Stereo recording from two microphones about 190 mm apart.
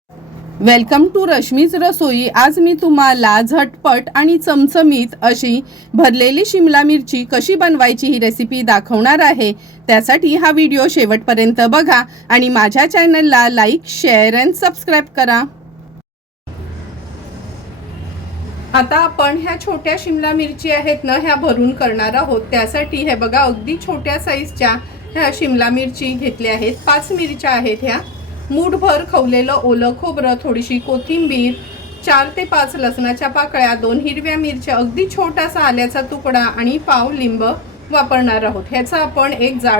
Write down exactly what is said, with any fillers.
Welcome to Rashmi's रसोई। आज मी तुम्हाला झटपट आणि चमचमीत अशी भरलेली शिमला मिरची कशी बनवायची ही रेसिपी दाखवणार आहे। त्यासाठी हा व्हिडिओ शेवटपर्यंत बघा आणि माझ्या चॅनलला लाईक, शेअर आणि सबस्क्राइब करा। आता आपण ह्या छोट्या शिमला मिरची आहेत ना, ह्या भरून करणार आहोत। त्यासाठी हे बघा, अगदी छोट्या साईजच्या ह्या शिमला मिरची घेतल्या आहेत। पाच मिरच्या आहेत ह्या, मूठभर खवलेलं ओलं खोबरं, थोडीशी कोथिंबीर, चार ते पाच लसणाच्या पाकळ्या, दोन हिरव्या मिरच्या, अगदी छोटासा आल्याचा तुकडा आणि पाव लिंब वापरणार आहोत। ह्याचा आपण एक जाड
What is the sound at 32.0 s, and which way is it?
A woman's voice, 55° left (ahead or behind).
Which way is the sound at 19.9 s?
55° left (ahead or behind).